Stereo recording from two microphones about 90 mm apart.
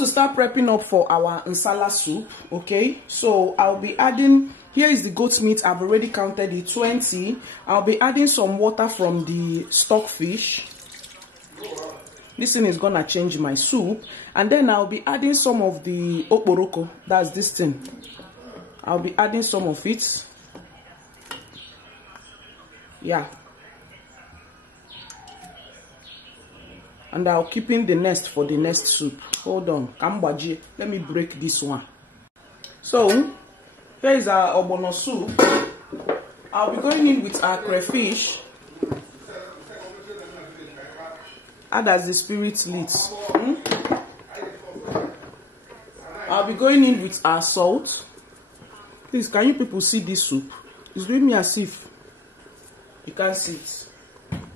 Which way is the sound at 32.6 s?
20° left (ahead or behind).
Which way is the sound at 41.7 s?
25° left (ahead or behind).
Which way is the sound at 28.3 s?
20° right (ahead or behind).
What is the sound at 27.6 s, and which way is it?
Speech, 70° right (ahead or behind).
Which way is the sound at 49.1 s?
25° left (ahead or behind).